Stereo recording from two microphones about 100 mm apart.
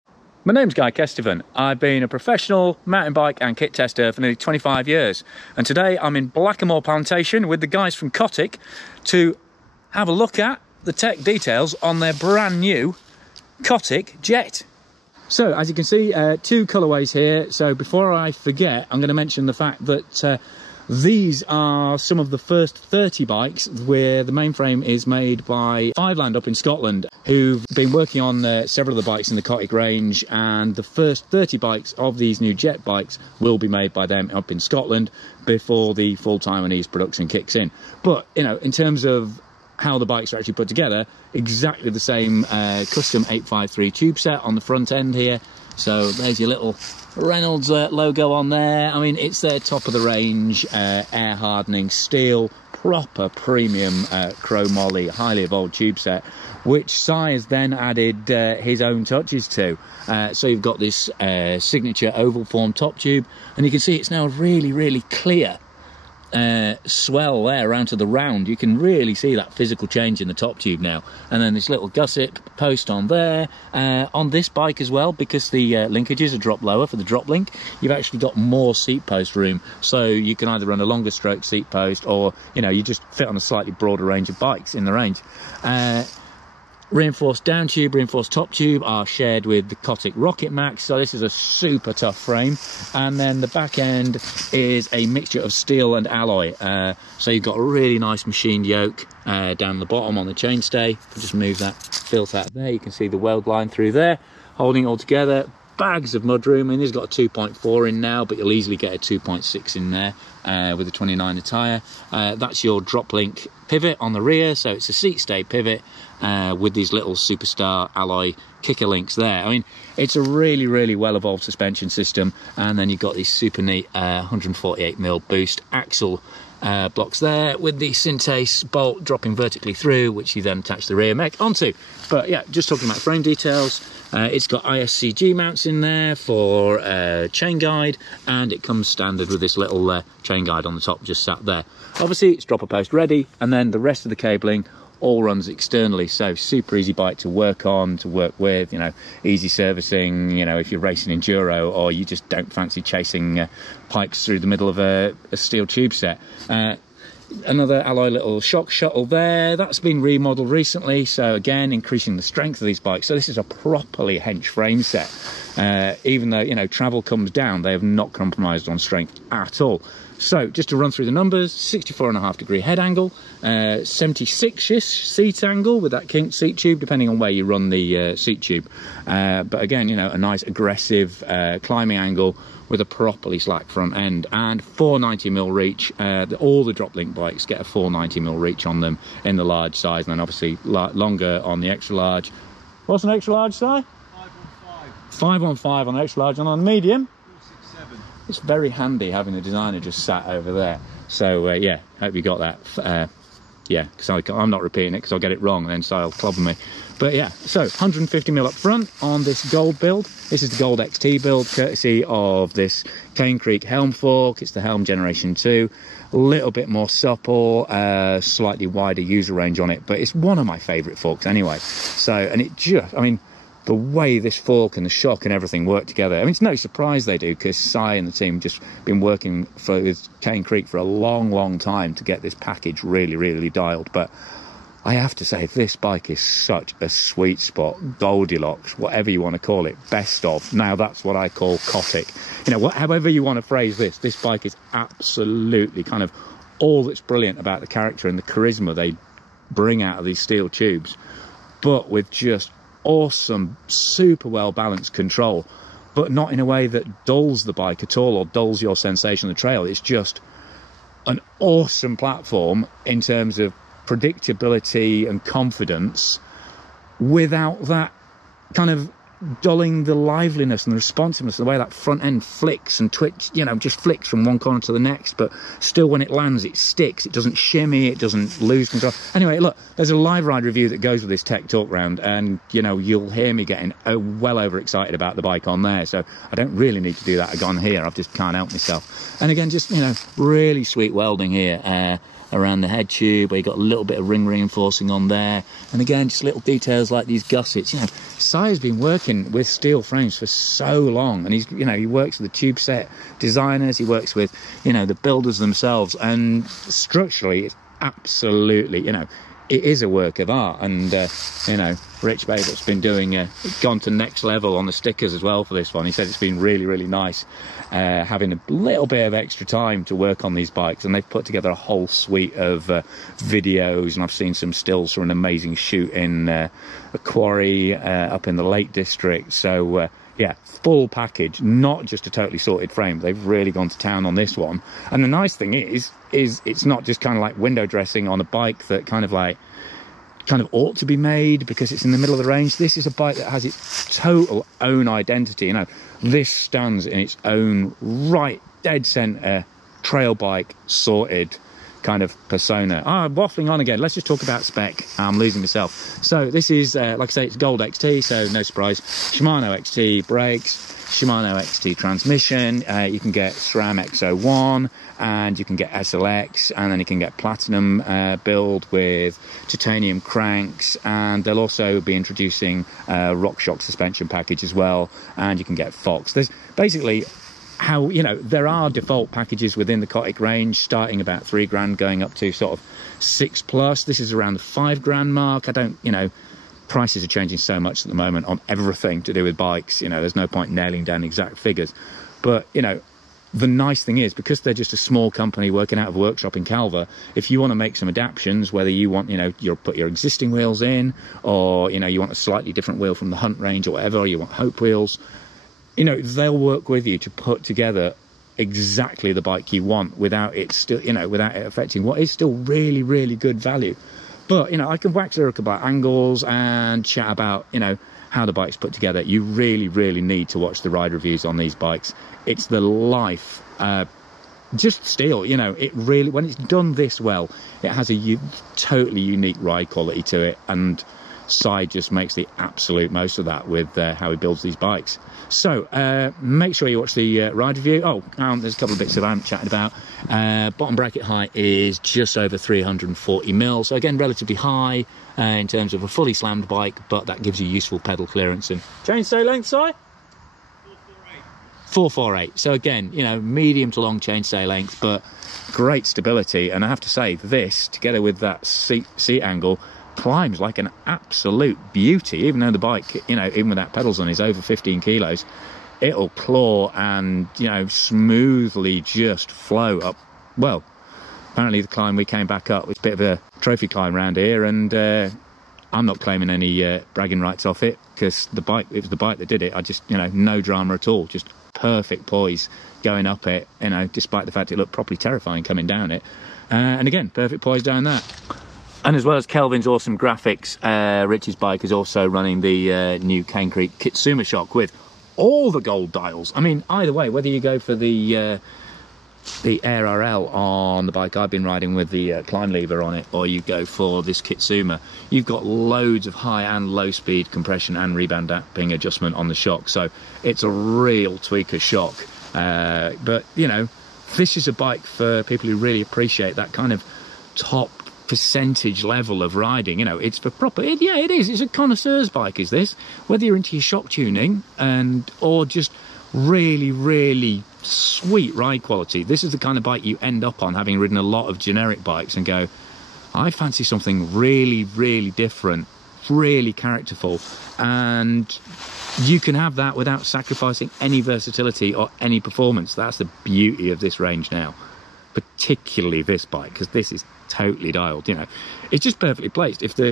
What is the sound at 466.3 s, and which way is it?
Speech, 30° right (ahead or behind).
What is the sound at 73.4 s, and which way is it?
Speech, 40° right (ahead or behind).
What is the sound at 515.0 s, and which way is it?
Speech, 50° right (ahead or behind).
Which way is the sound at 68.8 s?
55° right (ahead or behind).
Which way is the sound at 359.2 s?
45° right (ahead or behind).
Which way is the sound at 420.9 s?
25° left (ahead or behind).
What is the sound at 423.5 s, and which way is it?
Speech, 40° right (ahead or behind).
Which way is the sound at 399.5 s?
50° right (ahead or behind).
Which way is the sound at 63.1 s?
50° right (ahead or behind).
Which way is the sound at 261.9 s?
40° right (ahead or behind).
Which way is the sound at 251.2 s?
35° right (ahead or behind).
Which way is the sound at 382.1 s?
30° left (ahead or behind).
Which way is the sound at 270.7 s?
55° right (ahead or behind).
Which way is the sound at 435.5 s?
40° right (ahead or behind).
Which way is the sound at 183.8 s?
90° right.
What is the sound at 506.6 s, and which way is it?
Speech, 20° left (ahead or behind).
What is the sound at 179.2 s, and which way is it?
Speech, 35° right (ahead or behind).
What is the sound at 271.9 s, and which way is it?
Speech, 40° right (ahead or behind).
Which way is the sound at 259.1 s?
40° right (ahead or behind).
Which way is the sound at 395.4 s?
40° right (ahead or behind).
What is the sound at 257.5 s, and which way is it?
Speech, 40° right (ahead or behind).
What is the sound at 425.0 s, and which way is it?
Speech, 45° right (ahead or behind).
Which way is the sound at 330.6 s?
25° left (ahead or behind).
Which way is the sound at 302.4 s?
35° right (ahead or behind).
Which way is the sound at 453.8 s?
40° right (ahead or behind).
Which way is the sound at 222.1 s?
35° right (ahead or behind).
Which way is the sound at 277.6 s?
25° right (ahead or behind).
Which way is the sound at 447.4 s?
25° left (ahead or behind).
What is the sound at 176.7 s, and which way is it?
Speech, 45° right (ahead or behind).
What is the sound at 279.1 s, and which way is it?
Speech, 40° right (ahead or behind).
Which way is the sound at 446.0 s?
40° right (ahead or behind).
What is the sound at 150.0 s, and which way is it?
Speech, 45° right (ahead or behind).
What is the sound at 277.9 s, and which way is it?
Speech, 10° right (ahead or behind).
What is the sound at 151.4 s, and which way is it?
Speech, 45° right (ahead or behind).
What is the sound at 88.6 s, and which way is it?
Speech, 45° right (ahead or behind).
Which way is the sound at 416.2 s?
45° right (ahead or behind).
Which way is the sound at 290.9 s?
40° right (ahead or behind).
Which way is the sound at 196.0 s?
20° left (ahead or behind).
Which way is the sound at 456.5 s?
35° right (ahead or behind).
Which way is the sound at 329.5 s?
35° right (ahead or behind).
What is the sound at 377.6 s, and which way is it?
Speech, 40° right (ahead or behind).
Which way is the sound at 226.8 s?
55° right (ahead or behind).